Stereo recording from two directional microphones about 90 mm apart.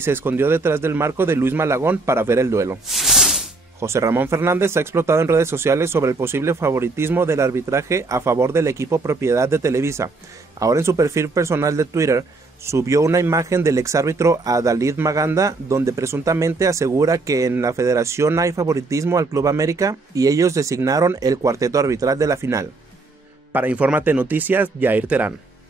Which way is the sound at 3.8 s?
30° right (ahead or behind).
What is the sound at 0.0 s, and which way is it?
A man's voice, 25° right (ahead or behind).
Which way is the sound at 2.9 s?
Centre (ahead or behind).